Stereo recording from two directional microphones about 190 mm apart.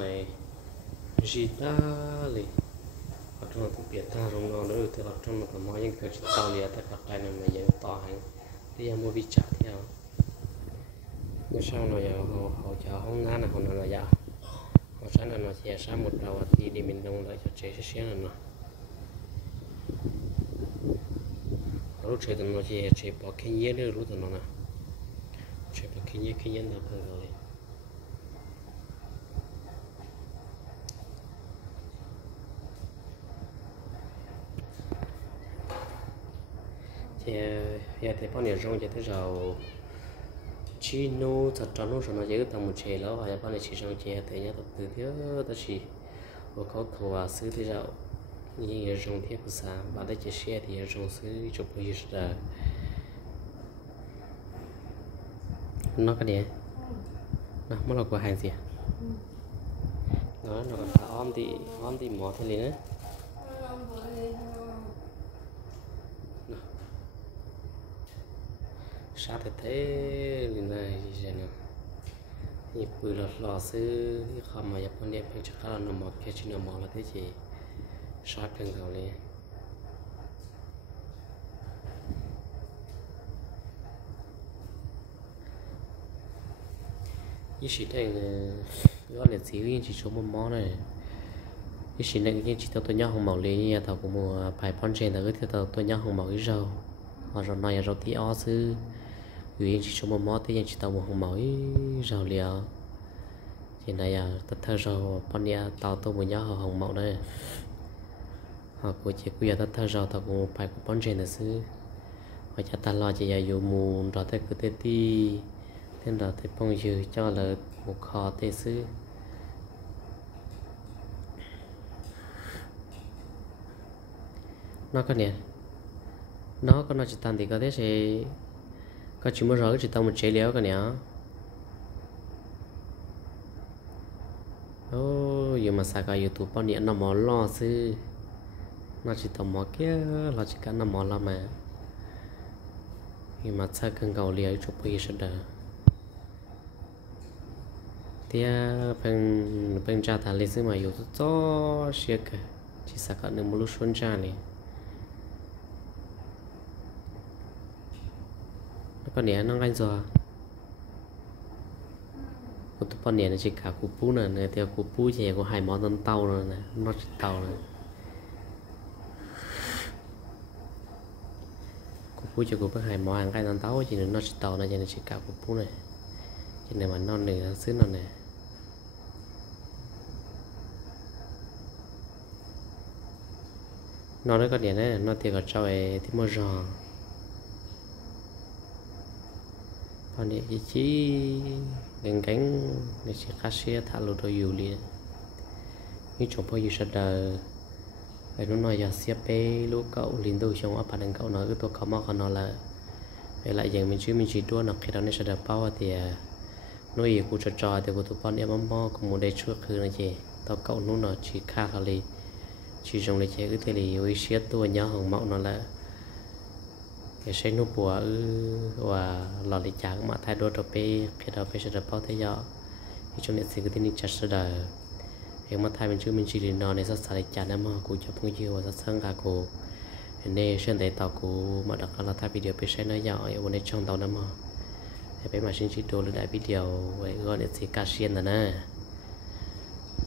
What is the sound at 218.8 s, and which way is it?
Speech, 20° left (ahead or behind).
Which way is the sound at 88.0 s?
15° left (ahead or behind).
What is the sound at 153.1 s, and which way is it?
Speech, 25° left (ahead or behind).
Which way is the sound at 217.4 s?
25° left (ahead or behind).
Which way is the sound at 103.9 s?
25° left (ahead or behind).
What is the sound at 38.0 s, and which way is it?
Speech, 10° left (ahead or behind).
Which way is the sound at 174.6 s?
25° left (ahead or behind).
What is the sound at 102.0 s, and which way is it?
Speech, 20° left (ahead or behind).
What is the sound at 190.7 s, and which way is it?
Speech, 20° left (ahead or behind).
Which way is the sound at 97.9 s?
25° left (ahead or behind).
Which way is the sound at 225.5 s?
25° left (ahead or behind).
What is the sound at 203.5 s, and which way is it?
Speech, 25° left (ahead or behind).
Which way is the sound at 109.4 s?
30° left (ahead or behind).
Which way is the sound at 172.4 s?
30° left (ahead or behind).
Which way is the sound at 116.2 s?
20° left (ahead or behind).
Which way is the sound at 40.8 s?
5° left (ahead or behind).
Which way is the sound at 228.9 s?
20° left (ahead or behind).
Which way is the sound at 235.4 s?
20° left (ahead or behind).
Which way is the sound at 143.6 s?
20° left (ahead or behind).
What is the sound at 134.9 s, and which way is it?
Speech, 30° left (ahead or behind).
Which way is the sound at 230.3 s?
25° left (ahead or behind).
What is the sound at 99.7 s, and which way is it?
Speech, 25° left (ahead or behind).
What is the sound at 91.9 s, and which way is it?
Speech, 20° left (ahead or behind).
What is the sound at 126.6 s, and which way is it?
Speech, 25° left (ahead or behind).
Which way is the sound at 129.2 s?
25° left (ahead or behind).